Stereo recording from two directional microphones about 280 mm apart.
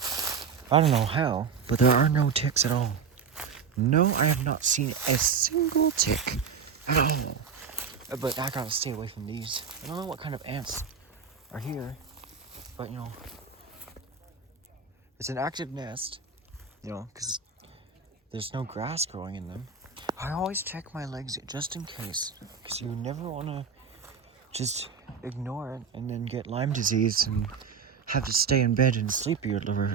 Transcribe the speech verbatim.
I don't know how, but there are no ticks at all. No, I have not seen a single tick at all. But I gotta stay away from these. I don't know what kind of ants are here, but you know, it's an active nest, you know, because there's no grass growing in them. I always check my legs just in case, because you never want to just ignore it and then get Lyme disease and have to stay in bed and sleep your liver.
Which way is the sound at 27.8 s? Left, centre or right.
Right.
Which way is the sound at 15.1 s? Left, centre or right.
Centre.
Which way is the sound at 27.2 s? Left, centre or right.
Right.